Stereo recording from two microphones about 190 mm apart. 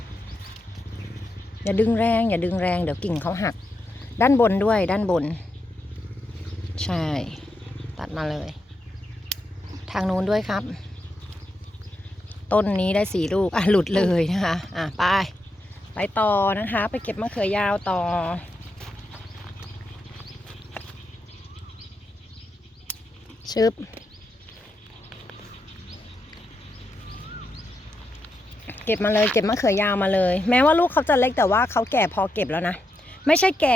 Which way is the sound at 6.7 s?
5° left (ahead or behind).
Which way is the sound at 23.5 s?
20° left (ahead or behind).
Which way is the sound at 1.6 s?
10° left (ahead or behind).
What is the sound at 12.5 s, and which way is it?
Speech, 5° left (ahead or behind).